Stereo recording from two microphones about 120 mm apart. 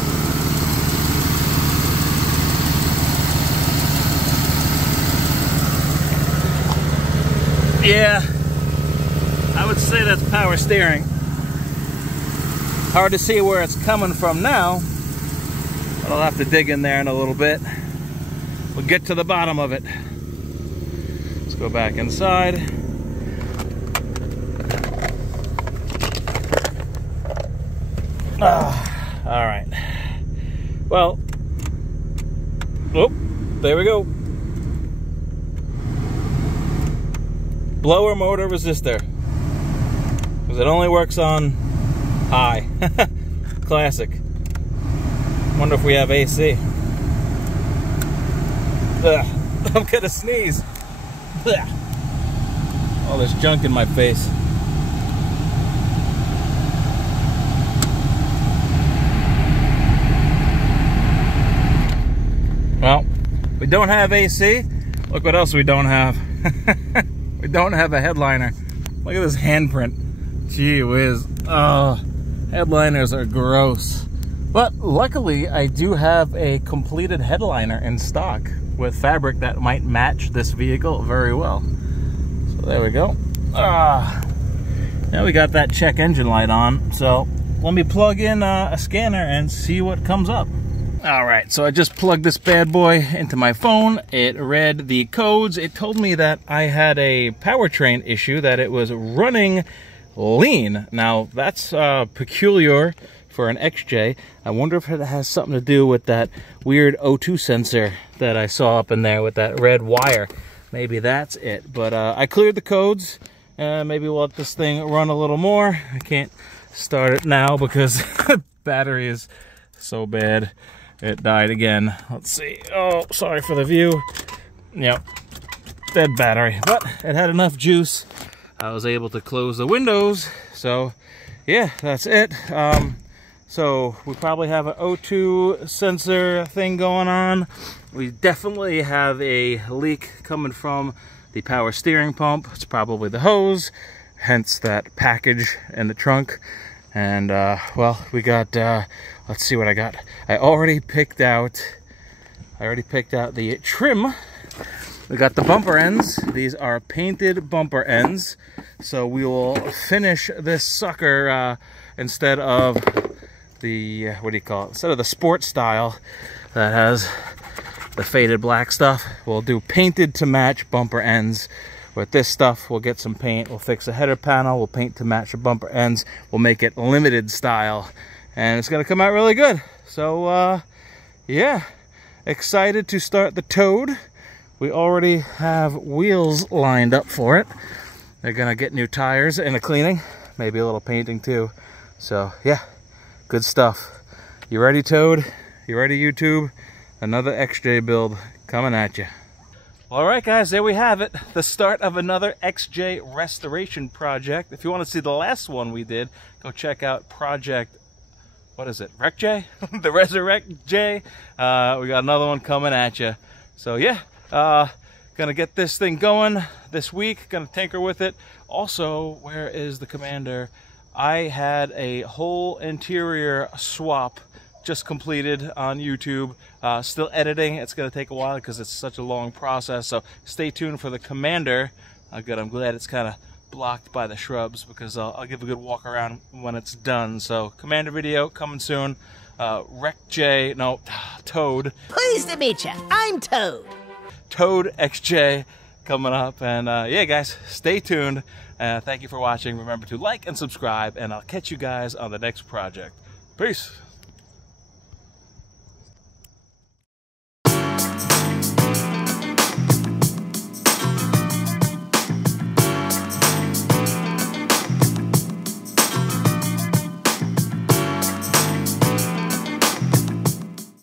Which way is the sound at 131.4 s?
10° right (ahead or behind).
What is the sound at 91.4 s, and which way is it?
Speech, 40° right (ahead or behind).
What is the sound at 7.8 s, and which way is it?
Speech, 10° right (ahead or behind).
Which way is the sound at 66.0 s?
15° right (ahead or behind).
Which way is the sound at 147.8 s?
45° right (ahead or behind).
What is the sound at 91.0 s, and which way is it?
Speech, 25° right (ahead or behind).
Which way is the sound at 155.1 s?
30° right (ahead or behind).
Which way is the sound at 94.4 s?
15° right (ahead or behind).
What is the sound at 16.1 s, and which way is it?
Speech, 10° right (ahead or behind).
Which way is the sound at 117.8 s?
10° right (ahead or behind).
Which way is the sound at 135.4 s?
15° right (ahead or behind).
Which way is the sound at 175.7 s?
35° right (ahead or behind).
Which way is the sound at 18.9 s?
15° right (ahead or behind).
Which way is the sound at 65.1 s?
25° right (ahead or behind).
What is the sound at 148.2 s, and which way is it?
Speech, 10° right (ahead or behind).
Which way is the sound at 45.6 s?
5° left (ahead or behind).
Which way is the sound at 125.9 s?
25° right (ahead or behind).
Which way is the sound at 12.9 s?
10° right (ahead or behind).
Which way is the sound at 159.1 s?
20° right (ahead or behind).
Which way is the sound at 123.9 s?
35° right (ahead or behind).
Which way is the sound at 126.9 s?
30° right (ahead or behind).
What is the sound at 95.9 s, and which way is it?
Speech, 25° right (ahead or behind).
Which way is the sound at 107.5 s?
30° right (ahead or behind).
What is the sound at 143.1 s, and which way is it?
Speech, 10° right (ahead or behind).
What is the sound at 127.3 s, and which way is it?
Speech, 50° right (ahead or behind).